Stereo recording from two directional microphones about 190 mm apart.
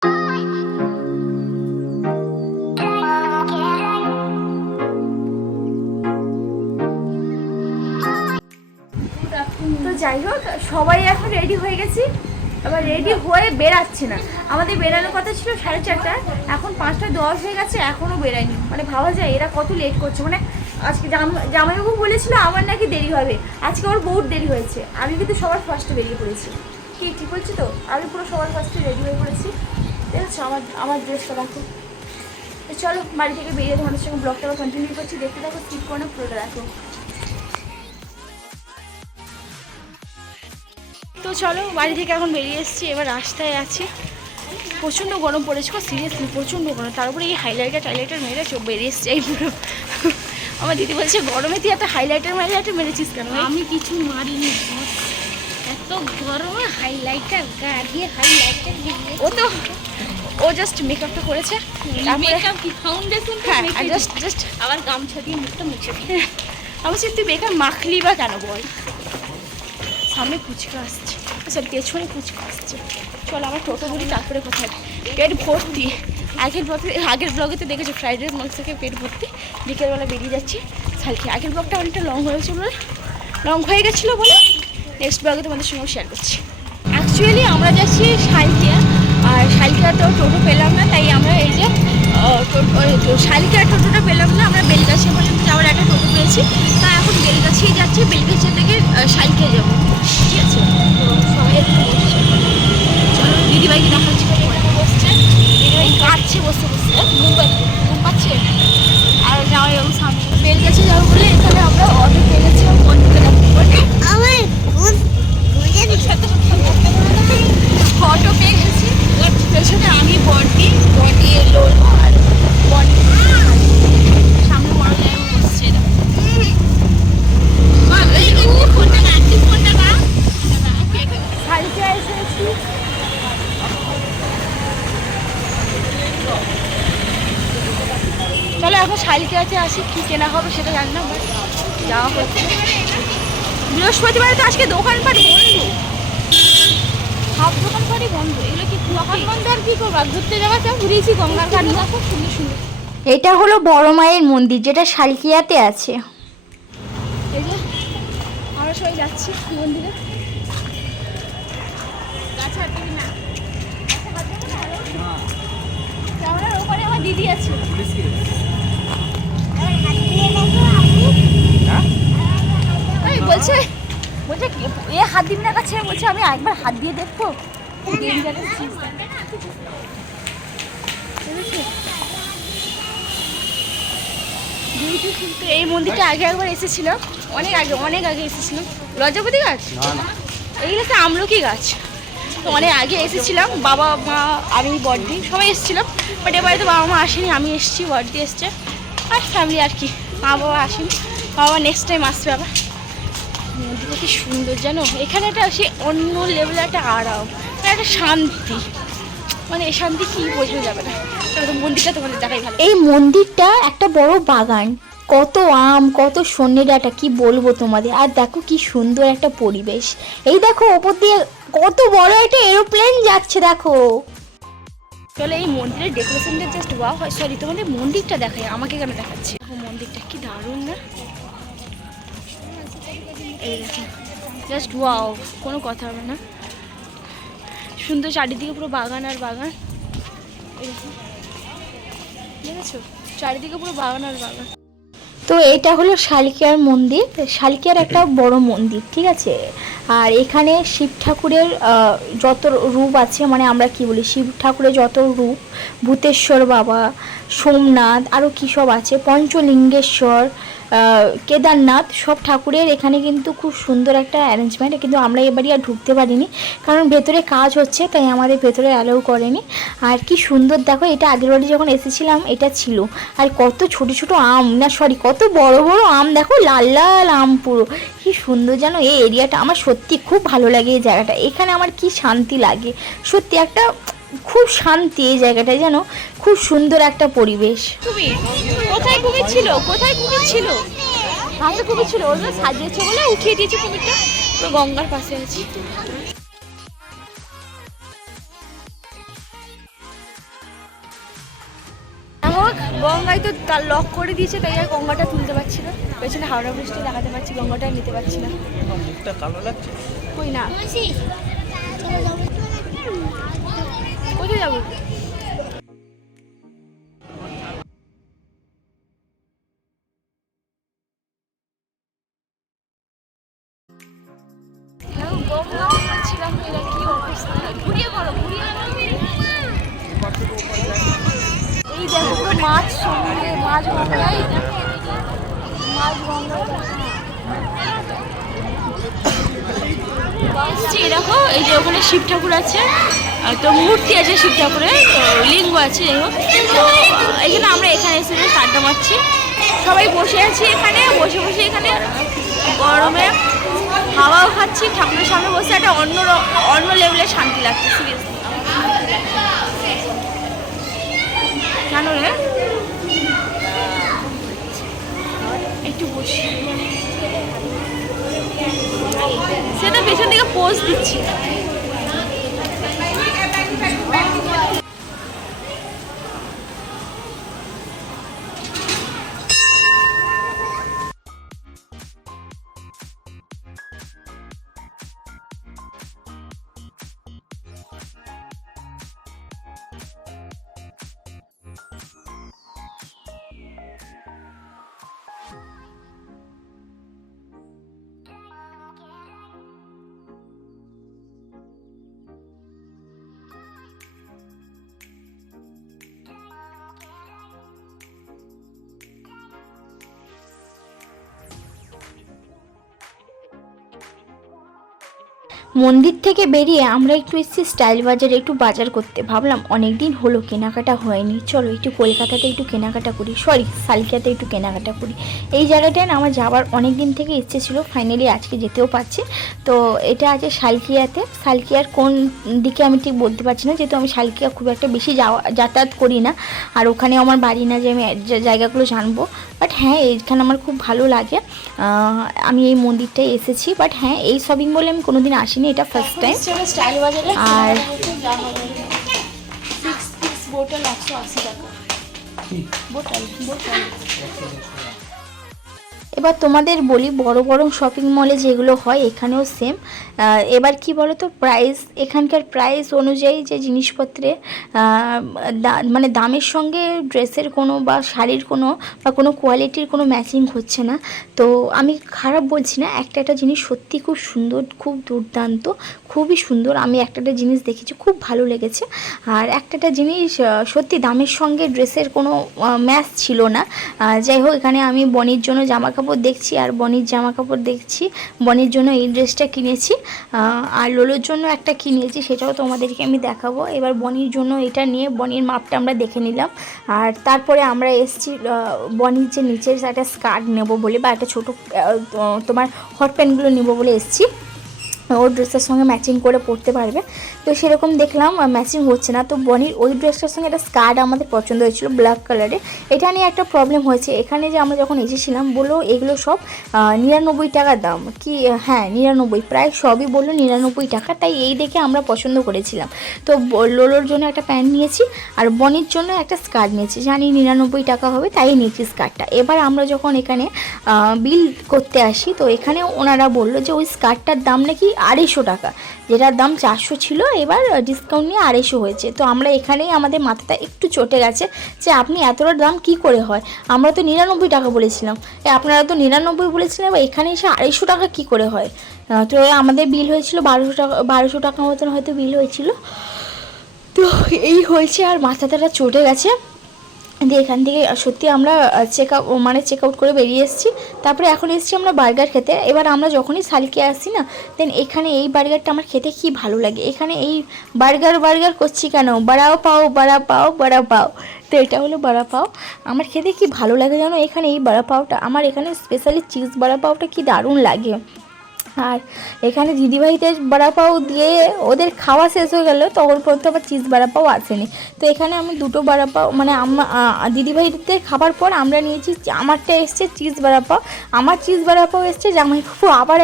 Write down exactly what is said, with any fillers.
তো যাই হোক, সবাই এখন রেডি হয়ে গেছি, আবার রেডি হয়ে বেরাচ্ছি না। আমাদের বেরানোর কথা ছিল সাড়ে চারটায়, এখন পাঁচটা দশ হয়ে গেছে, এখনও বেরায়নি। মানে ভাবা যায় এরা কত লেট করছে। মানে আজকে জামাইবাবু বলেছিল আমার নাকি দেরি হবে, আজকে ওর বহুত দেরি হয়েছে। আমি কিন্তু সবার ফার্স্টে বেরিয়ে পড়েছি। কি ঠিক বলছি তো? আমি পুরো সবার ফার্স্টে রেডি হয়ে পড়েছি। দেখছো আমার আমার ড্রেসটা দেখো। তো চলো বাড়ি থেকে বেরিয়ে তোমাদের সঙ্গে ব্লগটা আবার কন্টিনিউ করছি, দেখতে থাকো, স্কিপ করো না, পুরোটা দেখো। তো চলো বাড়ি থেকে এখন বেরিয়ে এসেছি, এবার রাস্তায় আছি। প্রচণ্ড গরম পড়েছে, সিরিয়াসলি প্রচণ্ড গরম। তার উপরে এই হাইলাইটার টাইলাইটার মেরে চোখ বেরিয়ে এসছে এই পুরো। আমার দিদি বলছে গরমে তুই একটা হাইলাইটার মেরে একটা মেরেছিস কেন? আমি কিছু মারিনি, এত গরমে হাইলাইটার গাড়িয়ে হাইলাইটার ও তো ও জাস্ট মেকআপটা করেছে, মেকআপ কি ফাউন্ডেশন, হ্যাঁ জাস্ট জাস্ট আবার গামছা দিয়ে মুখটা মুছে দিয়ে। আমি বলছি তুই মেকআপ মাখলি বা কেন বল? সামনে ফুচকা আসছে, আচ্ছা পেছনে ফুচকা আসছে। চলো আমার টোটো ধরি, তারপরে কোথায় পেট ভর্তি। আগের ব্লগে আগের ব্লগে তো দেখেছো ফ্রাইড রাইস মাংস থেকে পেট ভর্তি, বিকেলবেলা বেরিয়ে যাচ্ছি সালকে। আগের ব্লগটা অনেকটা লং হয়েছে বলে লং হয়ে গেছিলো বলে নেক্সট ব্লগে তোমাদের সঙ্গেও শেয়ার করছি। অ্যাকচুয়ালি আমরা যাচ্ছি শালকিয়া, আর শালকিয়া তো টোটো পেলাম না, তাই আমরা এই যে শালকিয়া টোটোটা পেলাম না, আমরা বেলগাছি পর্যন্ত যাওয়ার একটা টোটো পেয়েছি, তাই এখন বেলগাছিই যাচ্ছি। বেলগাছিয়া থেকে শালকিয়া যাবো, ঠিক আছে? তো সবাই একটু বসছে, চলো দিদিভাইকে দেখাচ্ছি বসছে, দিদিভাই কাটছে বসে বসে, ঘুম পাচ্ছে ঘুম পাচ্ছে আর যাওয়াই আমি সামনে বেলগাছি যাবো বলে এখানে আমরা অটো পেয়েছিলাম। অটো পেয়ে গেছি, পেছনে আমি বডি বডি এলো আর বডি সামনে বড় জায়গা বসছে। শাড়িতে এসেছি, চলো এখন শালিকাতে আসি, কি কেনা হবে সেটা জানি না, বাট যাওয়া হচ্ছে। বৃহস্পতিবারে তো আজকে দোকানপাট বন্ধ, সব দোকানপাটই বন্ধ। এগুলো কি দোকান বন্ধ আর কি করবো, ঘুরতে যাওয়া তো ঘুরেছি গঙ্গার ঘাট, দেখো সুন্দর সুন্দর। এটা হলো বড় মায়ের মন্দির যেটা শালকিয়াতে আছে। এই যে আমরা সবাই যাচ্ছি মন্দিরে। দিদি আছে বলছে বলছে এ হাত দিবি না কাছে বলছে আমি একবার হাত দিয়ে দেখবো এই মন্দিরটা আগে একবার এসেছিলাম অনেক আগে অনেক আগে এসেছিলাম লজ্জাপতি গাছ এইগুলো তো আমলকি গাছ তো অনেক আগে এসেছিলাম বাবা মা আমি বড়দি সবাই এসেছিলাম বাট এবারে তো বাবা মা আসেনি আমি এসেছি বড়দি এসছে আর ফ্যামিলি আর কি মা বাবা আসেনি বাবা নেক্সট টাইম আসবে আবার মন্দিরটা কি সুন্দর জানো এখানে একটা সে অন্য লেভেলে একটা আরাম একটা শান্তি মানে এই শান্তি কি বোঝানো যাবে না তবে মন্দিরটা তোমাদের দেখাই ভালো এই মন্দিরটা একটা বড় বাগান কত আম কত সন্ধ্যে ডাটা কি বলবো তোমাদের আর দেখো কি সুন্দর একটা পরিবেশ এই দেখো ওপর দিয়ে কত বড় একটা এরোপ্লেন যাচ্ছে দেখো চলো এই মন্দিরের ডেকোরেশনটা জাস্ট ওয়াও হয় সরি তোমাদের মন্দিরটা দেখাই আমাকে কেন দেখাচ্ছি মন্দিরটা কি দারুণ না এই দেখো জাস্ট ওয়াও কোনো কথা হবে না সুন্দর চারিদিকে পুরো বাগান আর বাগান দেখেছো চারিদিকে পুরো বাগান আর বাগান তো এটা হলো শালিকিয়ার মন্দির শালিকিয়ার একটা বড় মন্দির ঠিক আছে আর এখানে শিব ঠাকুরের যত রূপ আছে মানে আমরা কি বলি শিব ঠাকুরের যত রূপ ভূতেশ্বর বাবা সোমনাথ আরও কী সব আছে পঞ্চলিঙ্গেশ্বর কেদারনাথ সব ঠাকুরের এখানে কিন্তু খুব সুন্দর একটা অ্যারেঞ্জমেন্ট কিন্তু আমরা এবারই আর ঢুকতে পারিনি কারণ ভেতরে কাজ হচ্ছে তাই আমাদের ভেতরে অ্যালাউ করেনি আর কি সুন্দর দেখো এটা আগের বাড়ি যখন এসেছিলাম এটা ছিল আর কত ছোট ছোট আম না সরি কত বড় বড় আম দেখো লাল লাল আম পুরো কি সুন্দর জানো এই এরিয়াটা আমার সত্যি খুব ভালো লাগে এই জায়গাটা এখানে আমার কি শান্তি লাগে সত্যি একটা খুব শান্তি এই জায়গাটায় যেন খুব সুন্দর একটা পরিবেশ কোথায় কুমির ছিল কোথায় কুমির ছিল আমাদের কুমির ছিল ওরা সাজিয়েছে বলে উঠিয়ে দিয়েছে কুমিরটা পুরো গঙ্গার পাশে আছি গঙ্গায় তো তার লক করে দিয়েছে তাই আর গঙ্গাটা তুলতে পারছি না পেছনে হাওড়া ব্রিজটা লাগাতে পারছি গঙ্গাটা নিতে পারছি না মুখটা কালো লাগছে কই না কোথায় যাবো এই দেখো পুরো মাছ সমুদ্রে মাছ গঙ্গায় মাছ গঙ্গায় দেখো এই যে ওখানে শিব ঠাকুর আছে, তো মূর্তি আছে শিব ঠাকুরের, তো লিঙ্গ আছে। যাই হোক, তো এখানে আমরা এখানে এসে আড্ডা মারছি, সবাই বসে আছি এখানে, বসে বসে এখানে গরমে হাওয়াও খাচ্ছি, ঠাকুরের সামনে বসে একটা অন্য অন্য লেভেলের শান্তি লাগছে। সিরিয়াসলি জানো রে, একটু বসি, সেটা পেছন দিকে পোজ দিচ্ছি। মন্দির থেকে বেরিয়ে আমরা একটু এসেছি স্টাইল বাজারে একটু বাজার করতে। ভাবলাম অনেক দিন হলো কেনাকাটা হয়নি, চলো একটু কলকাতাতে একটু কেনাকাটা করি, সরি সালকিয়াতে একটু কেনাকাটা করি। এই জায়গাটায় না আমার যাওয়ার অনেক দিন থেকে ইচ্ছে ছিল, ফাইনালি আজকে যেতেও পারছি। তো এটা আছে সালকিয়াতে, সালকিয়ার কোন দিকে আমি ঠিক বলতে পারছি না, যেহেতু আমি সালকিয়া খুব একটা বেশি যাওয়া যাতায়াত করি না, আর ওখানে আমার বাড়ি না যে আমি জায়গাগুলো জানবো। বাট হ্যাঁ এইখানে আমার খুব ভালো লাগে, আমি এই মন্দিরটায় এসেছি। বাট হ্যাঁ এই শপিং মলে আমি কোনোদিন আসিনি, এটা ফার্স্ট টাইম। স্টাইল বাজারে আর বোতল একশো আশি টাকা বোতল বোতল। এবার তোমাদের বলি বড় বড় শপিং মলে যেগুলো হয় এখানেও সেম। এবার কি বলো তো, প্রাইস এখানকার প্রাইস অনুযায়ী যে জিনিসপত্রে মানে দামের সঙ্গে ড্রেসের কোনো বা শাড়ির কোনো বা কোনো কোয়ালিটির কোনো ম্যাচিং হচ্ছে না। তো আমি খারাপ বলছি না, একটা একটা জিনিস সত্যি খুব সুন্দর, খুব দুর্দান্ত, খুবই সুন্দর। আমি একটা একটা জিনিস দেখেছি, খুব ভালো লেগেছে। আর একটা একটা জিনিস সত্যি দামের সঙ্গে ড্রেসের কোনো ম্যাচ ছিল না। যাই হোক, এখানে আমি বনির জন্য জামা কাপড় দেখছি, আর বনির জামা কাপড় দেখছি, বনির জন্য এই ড্রেসটা কিনেছি, আর লোলোর জন্য একটা কিনেছি, সেটাও তোমাদেরকে আমি দেখাবো। এবার বনির জন্য এটা নিয়ে বনির মাপটা আমরা দেখে নিলাম, আর তারপরে আমরা এসছি বনির যে নিচের একটা স্কার্ট নেব বলে, বা একটা ছোটো তোমার হট প্যান্টগুলো নেবো বলে এসছি, ওর ড্রেসটার সঙ্গে ম্যাচিং করে পরতে পারবে। তো সেরকম দেখলাম ম্যাচিং হচ্ছে না, তো বনির ওই ড্রেসটার সঙ্গে একটা স্কার্ট আমাদের পছন্দ হয়েছিল ব্ল্যাক কালারে। এটা নিয়ে একটা প্রবলেম হয়েছে, এখানে যে আমরা যখন এসেছিলাম বললো এগুলো সব নিরানব্বই টাকা দাম, কি হ্যাঁ নিরানব্বই, প্রায় সবই বললো নিরানব্বই টাকা। তাই এই দেখে আমরা পছন্দ করেছিলাম। তো লোলোর জন্য একটা প্যান্ট নিয়েছি, আর বনির জন্য একটা স্কার্ট নিয়েছি, জানি নিরানব্বই টাকা হবে তাই নিয়েছি স্কার্টটা। এবার আমরা যখন এখানে বিল করতে আসি, তো এখানে ওনারা বললো যে ওই স্কার্টটার দাম নাকি আড়াইশো টাকা, যেটার দাম চারশো ছিল, এবার ডিসকাউন্ট নিয়ে আড়াইশো হয়েছে। তো আমরা এখানেই আমাদের মাথাটা একটু চটে গেছে যে আপনি এতটা দাম কি করে হয়, আমরা তো নিরানব্বই টাকা বলেছিলাম, আপনারা তো নিরানব্বই বলেছিলেন, বা এখানে এসে আড়াইশো টাকা কি করে হয়। তো আমাদের বিল হয়েছিল বারোশো টাকা বারোশো টাকা মতন হয়তো বিল হয়েছিল। তো এই হয়েছে, আর মাথাটা চটে গেছে। দিয়ে এখান থেকে সত্যি আমরা চেক আউট মানে চেক আউট করে বেরিয়ে এসেছি। তারপরে এখন এসেছি আমরা বার্গার খেতে। এবার আমরা যখনই সালকিয়া আসি না, দেন এখানে এই বার্গারটা আমার খেতে কি ভালো লাগে। এখানে এই বার্গার বার্গার করছি কেন, বড়াও পাও বড়া পাও বড়া পাও, তো এটা হলো বড়া পাও। আমার খেতে কি ভালো লাগে জানো, এখানে এই বড়া পাওটা, আমার এখানে স্পেশালি চিজ বড়া পাওটা কি দারুণ লাগে। আর এখানে দিদিভাইদের বড়া পাও দিয়ে ওদের খাওয়া শেষ হয়ে গেল, তখন পর্যন্ত আবার চিজ বড়া পাও আসেনি। তো এখানে আমি দুটো বড়া পাও মানে দিদিভাইদের খাবার পর আমরা নিয়েছি, আমারটা এসছে চিজ বড়া পাও, আমার চিজ বড়া পাও এসছে, জামাইবাবু আবার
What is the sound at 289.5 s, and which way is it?
A woman's voice, 15° right (ahead or behind).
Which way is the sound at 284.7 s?
15° right (ahead or behind).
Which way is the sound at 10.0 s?
10° left (ahead or behind).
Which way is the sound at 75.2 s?
10° right (ahead or behind).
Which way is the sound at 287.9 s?
5° right (ahead or behind).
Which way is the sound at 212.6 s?
25° right (ahead or behind).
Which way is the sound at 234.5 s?
5° left (ahead or behind).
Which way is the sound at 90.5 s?
Centre (ahead or behind).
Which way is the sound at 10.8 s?
10° left (ahead or behind).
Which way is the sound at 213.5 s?
25° right (ahead or behind).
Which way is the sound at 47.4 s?
5° left (ahead or behind).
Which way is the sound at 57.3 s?
20° left (ahead or behind).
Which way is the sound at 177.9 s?
45° right (ahead or behind).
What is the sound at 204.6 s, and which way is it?
Speech, centre (ahead or behind).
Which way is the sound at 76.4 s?
5° right (ahead or behind).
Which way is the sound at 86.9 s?
5° right (ahead or behind).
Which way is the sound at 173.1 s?
50° left (ahead or behind).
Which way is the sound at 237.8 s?
5° left (ahead or behind).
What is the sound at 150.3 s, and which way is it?
A woman's voice, centre (ahead or behind).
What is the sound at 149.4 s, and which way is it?
A woman's voice, 15° right (ahead or behind).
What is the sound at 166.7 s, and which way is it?
Music, 35° left (ahead or behind).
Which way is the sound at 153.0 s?
15° right (ahead or behind).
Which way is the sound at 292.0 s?
Centre (ahead or behind).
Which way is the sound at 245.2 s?
25° right (ahead or behind).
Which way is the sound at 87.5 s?
25° right (ahead or behind).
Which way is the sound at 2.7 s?
Centre (ahead or behind).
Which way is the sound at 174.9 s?
5° right (ahead or behind).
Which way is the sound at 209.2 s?
5° left (ahead or behind).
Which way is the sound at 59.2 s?
Centre (ahead or behind).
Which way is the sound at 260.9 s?
20° right (ahead or behind).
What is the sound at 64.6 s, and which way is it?
Speech, 15° left (ahead or behind).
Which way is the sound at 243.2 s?
15° right (ahead or behind).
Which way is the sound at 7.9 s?
Centre (ahead or behind).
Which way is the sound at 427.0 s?
20° right (ahead or behind).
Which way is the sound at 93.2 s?
5° right (ahead or behind).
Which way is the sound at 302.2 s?
Centre (ahead or behind).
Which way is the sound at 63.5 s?
5° right (ahead or behind).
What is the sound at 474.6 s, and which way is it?
A woman's voice, 15° right (ahead or behind).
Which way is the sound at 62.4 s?
25° left (ahead or behind).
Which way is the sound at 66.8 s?
5° right (ahead or behind).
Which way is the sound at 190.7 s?
Centre (ahead or behind).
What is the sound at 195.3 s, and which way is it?
Speech, 5° left (ahead or behind).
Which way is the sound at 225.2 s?
Centre (ahead or behind).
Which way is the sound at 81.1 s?
Centre (ahead or behind).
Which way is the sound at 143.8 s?
10° left (ahead or behind).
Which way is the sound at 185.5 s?
Centre (ahead or behind).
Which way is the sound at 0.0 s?
Centre (ahead or behind).